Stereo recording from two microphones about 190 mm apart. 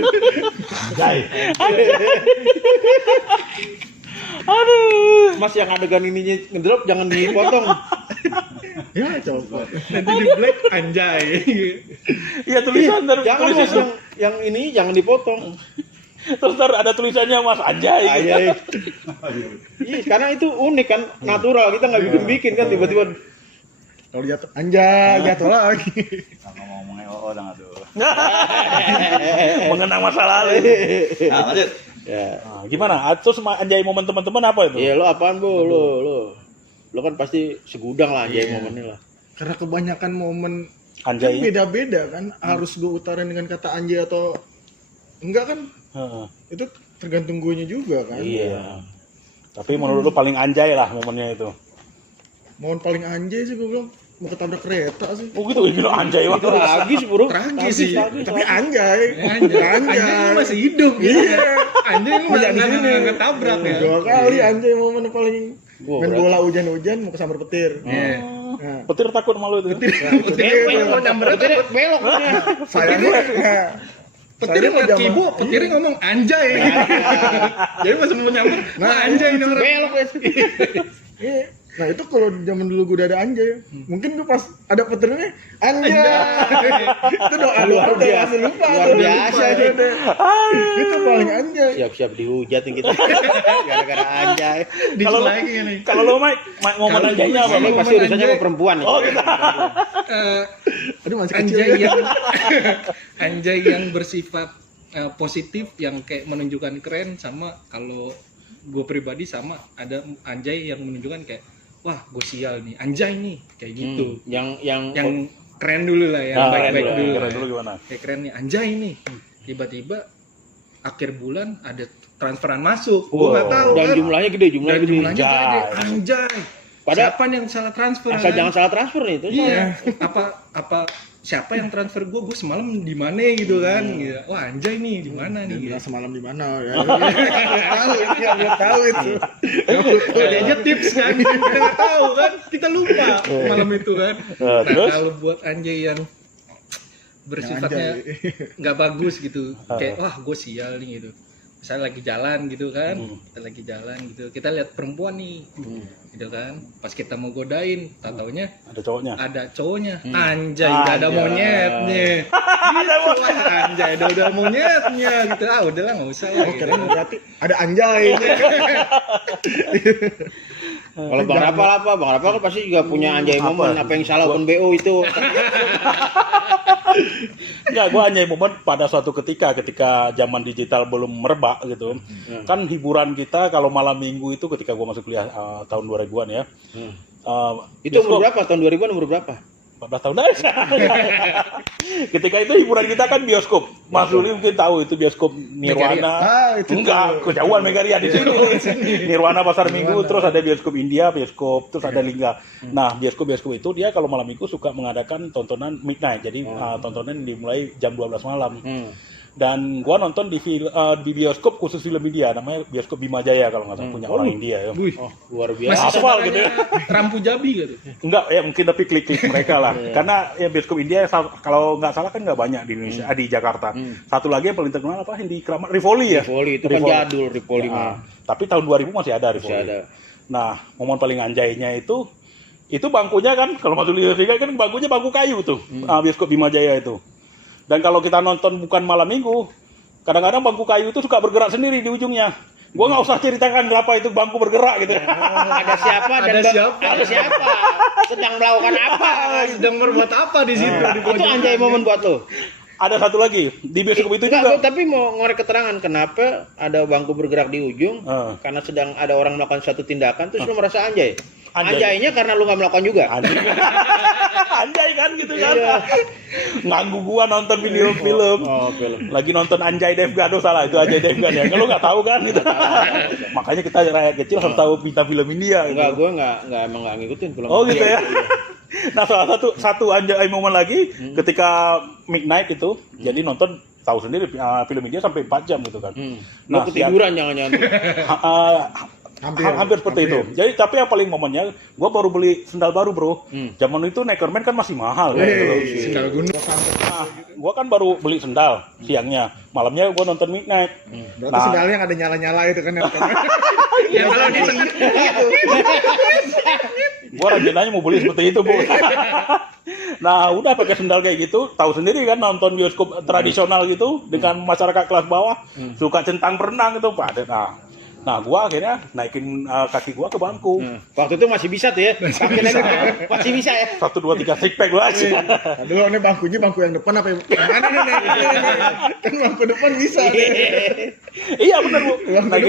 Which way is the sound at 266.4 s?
20° right (ahead or behind).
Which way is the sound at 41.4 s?
50° right (ahead or behind).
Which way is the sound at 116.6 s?
45° right (ahead or behind).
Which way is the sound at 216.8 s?
60° right (ahead or behind).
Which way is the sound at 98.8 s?
20° right (ahead or behind).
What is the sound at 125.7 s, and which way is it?
A man's voice, 60° right (ahead or behind).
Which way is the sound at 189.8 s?
25° right (ahead or behind).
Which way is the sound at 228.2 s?
25° right (ahead or behind).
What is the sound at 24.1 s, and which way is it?
Speech, 50° right (ahead or behind).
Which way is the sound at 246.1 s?
55° right (ahead or behind).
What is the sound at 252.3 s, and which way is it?
A man's voice, 20° right (ahead or behind).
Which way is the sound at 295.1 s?
50° right (ahead or behind).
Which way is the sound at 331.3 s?
25° right (ahead or behind).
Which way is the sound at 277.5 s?
20° right (ahead or behind).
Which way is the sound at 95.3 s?
60° right (ahead or behind).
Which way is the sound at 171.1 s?
45° right (ahead or behind).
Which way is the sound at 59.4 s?
25° right (ahead or behind).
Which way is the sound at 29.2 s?
40° right (ahead or behind).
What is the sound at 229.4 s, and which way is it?
Speech, 45° right (ahead or behind).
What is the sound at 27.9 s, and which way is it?
A man's voice, 20° right (ahead or behind).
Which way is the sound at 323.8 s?
25° right (ahead or behind).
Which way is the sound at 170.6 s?
25° right (ahead or behind).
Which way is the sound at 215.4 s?
50° right (ahead or behind).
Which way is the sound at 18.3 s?
45° right (ahead or behind).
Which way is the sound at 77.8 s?
60° right (ahead or behind).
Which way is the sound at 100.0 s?
60° right (ahead or behind).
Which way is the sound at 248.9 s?
20° right (ahead or behind).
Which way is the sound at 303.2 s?
20° right (ahead or behind).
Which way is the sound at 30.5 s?
40° right (ahead or behind).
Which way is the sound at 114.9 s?
60° right (ahead or behind).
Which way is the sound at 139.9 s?
50° right (ahead or behind).